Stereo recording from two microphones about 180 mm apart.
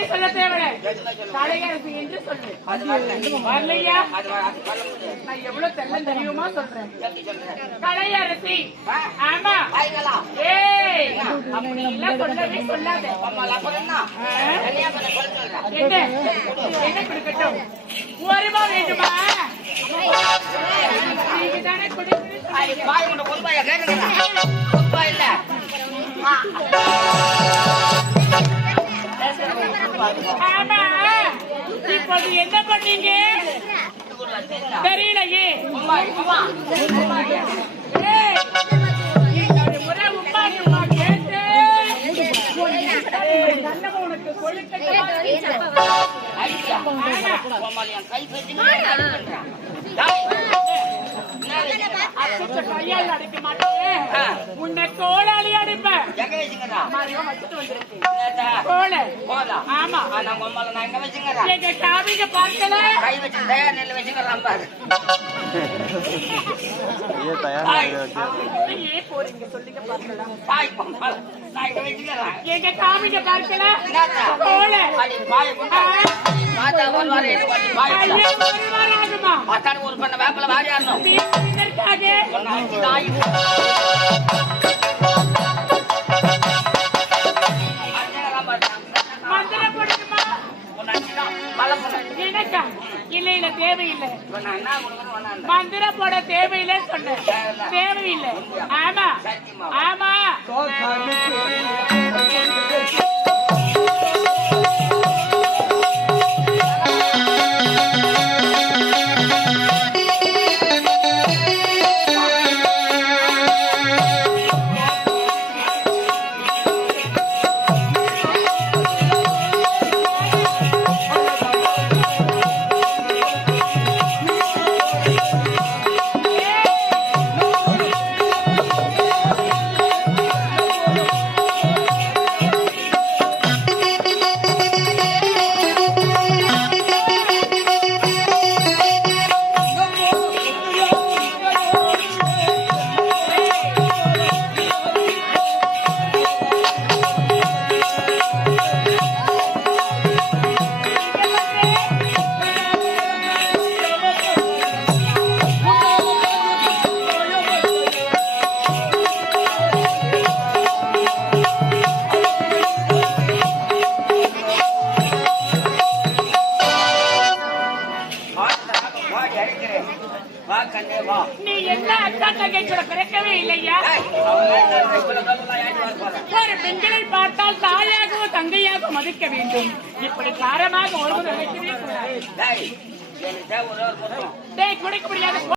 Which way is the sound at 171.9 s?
5° right (ahead or behind).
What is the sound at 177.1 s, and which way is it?
A woman's voice, 10° right (ahead or behind).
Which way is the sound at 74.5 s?
15° right (ahead or behind).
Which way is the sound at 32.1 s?
10° right (ahead or behind).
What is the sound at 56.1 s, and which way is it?
Speech, centre (ahead or behind).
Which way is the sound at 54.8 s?
10° right (ahead or behind).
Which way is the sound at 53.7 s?
10° right (ahead or behind).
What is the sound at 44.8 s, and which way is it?
Chatter, 55° right (ahead or behind).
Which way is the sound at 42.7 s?
60° right (ahead or behind).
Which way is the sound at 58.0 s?
5° right (ahead or behind).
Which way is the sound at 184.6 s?
Centre (ahead or behind).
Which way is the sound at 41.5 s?
5° right (ahead or behind).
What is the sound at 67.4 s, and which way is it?
Speech, 5° right (ahead or behind).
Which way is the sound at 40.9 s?
5° right (ahead or behind).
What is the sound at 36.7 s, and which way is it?
Speech, 55° right (ahead or behind).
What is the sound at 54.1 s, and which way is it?
Speech, 5° left (ahead or behind).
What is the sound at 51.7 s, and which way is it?
Speech, 60° right (ahead or behind).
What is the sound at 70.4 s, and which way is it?
A man's voice, centre (ahead or behind).